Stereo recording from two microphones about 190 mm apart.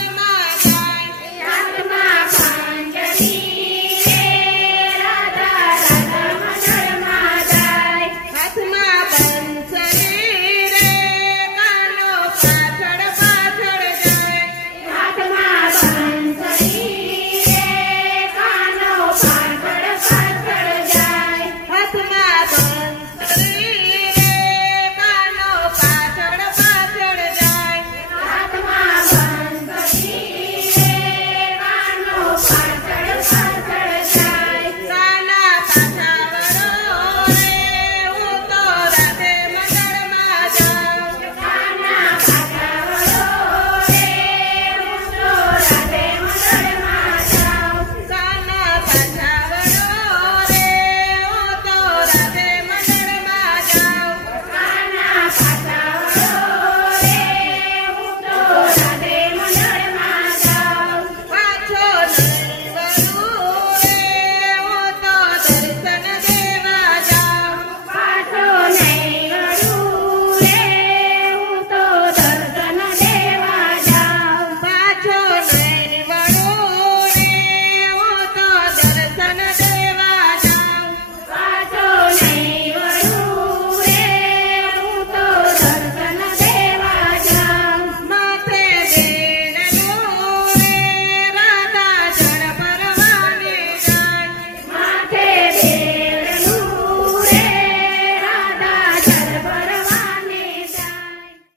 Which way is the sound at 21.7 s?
55° right (ahead or behind).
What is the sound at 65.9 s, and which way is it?
Music, 60° right (ahead or behind).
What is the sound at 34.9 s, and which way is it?
Child singing, 60° right (ahead or behind).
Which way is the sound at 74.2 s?
55° right (ahead or behind).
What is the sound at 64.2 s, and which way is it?
Female singing, 60° right (ahead or behind).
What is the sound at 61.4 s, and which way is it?
Music, 60° right (ahead or behind).